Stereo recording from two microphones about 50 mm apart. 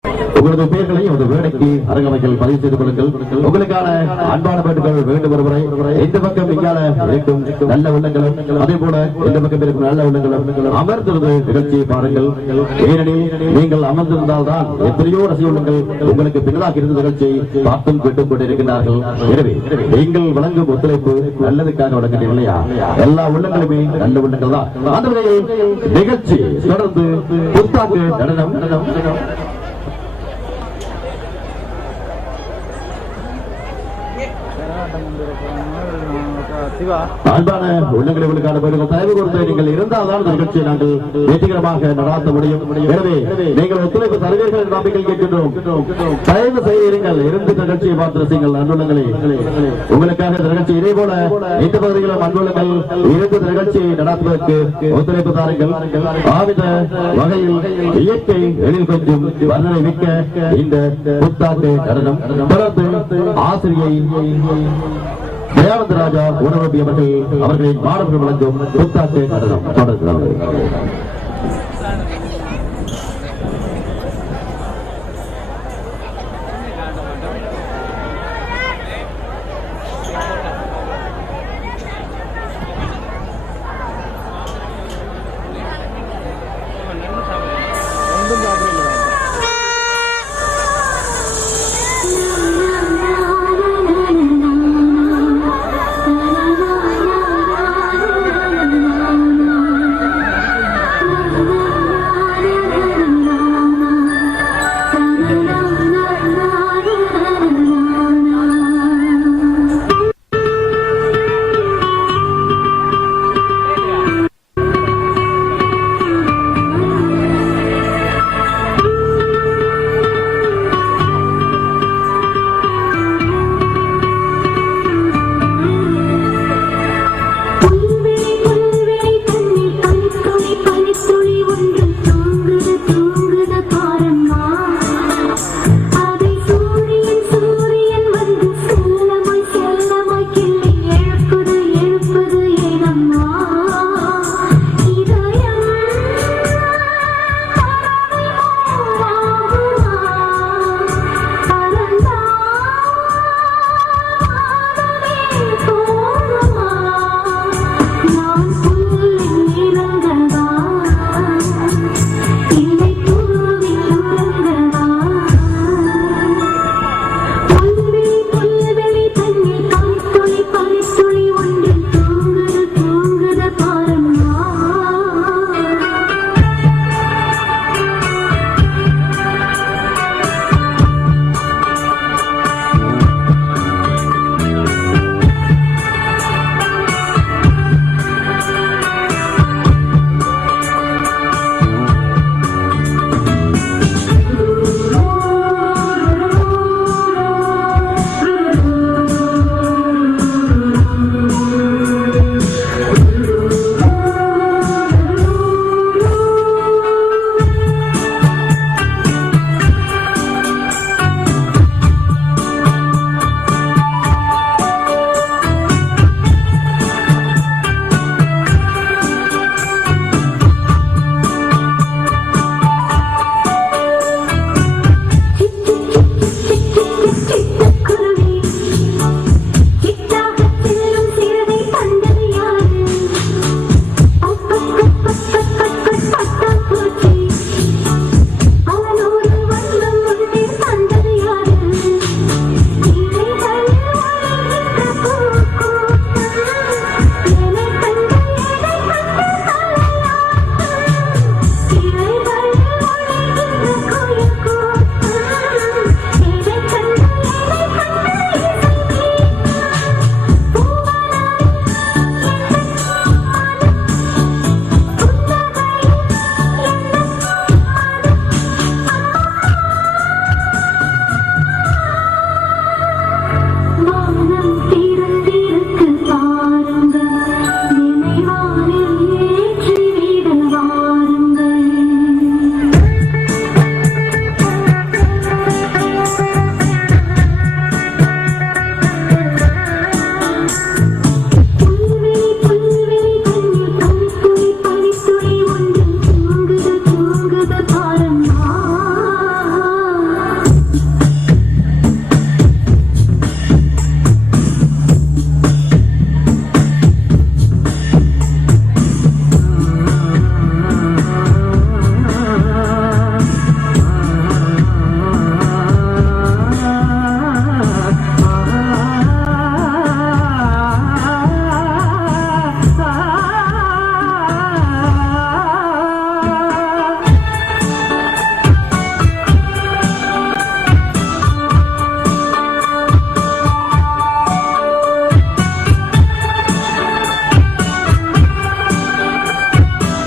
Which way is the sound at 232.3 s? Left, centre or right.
Left.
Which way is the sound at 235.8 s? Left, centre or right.
Left.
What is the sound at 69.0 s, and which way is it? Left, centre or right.
Speech, left.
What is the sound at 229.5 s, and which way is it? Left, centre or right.
Music, left.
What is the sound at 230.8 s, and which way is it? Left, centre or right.
Music, right.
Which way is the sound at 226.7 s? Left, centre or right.
Left.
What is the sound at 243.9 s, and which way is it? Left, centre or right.
Music, right.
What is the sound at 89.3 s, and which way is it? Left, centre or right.
Wind instrument, left.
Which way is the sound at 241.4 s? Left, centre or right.
Left.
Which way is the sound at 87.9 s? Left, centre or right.
Right.